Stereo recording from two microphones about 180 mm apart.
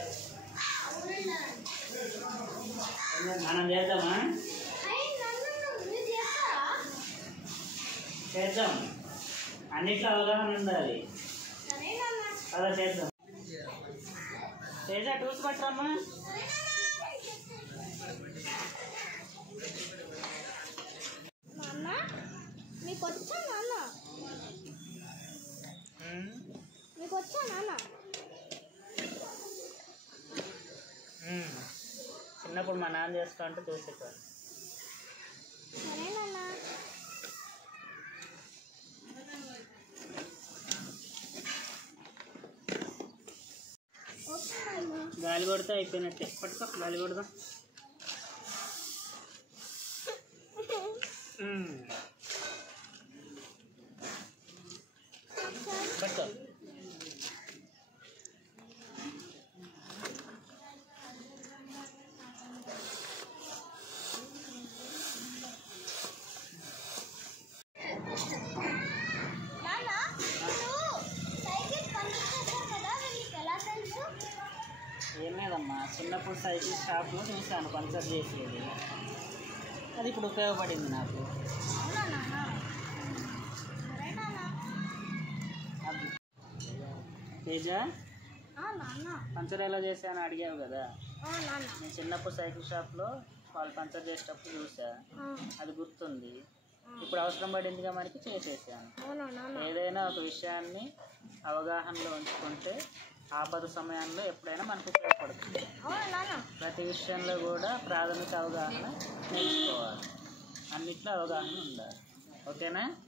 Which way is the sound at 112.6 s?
25° right (ahead or behind).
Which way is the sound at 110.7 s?
25° right (ahead or behind).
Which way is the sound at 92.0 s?
25° right (ahead or behind).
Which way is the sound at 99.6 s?
25° right (ahead or behind).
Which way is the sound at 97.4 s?
25° right (ahead or behind).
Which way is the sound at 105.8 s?
Centre (ahead or behind).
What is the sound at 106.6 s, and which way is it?
Speech, 25° right (ahead or behind).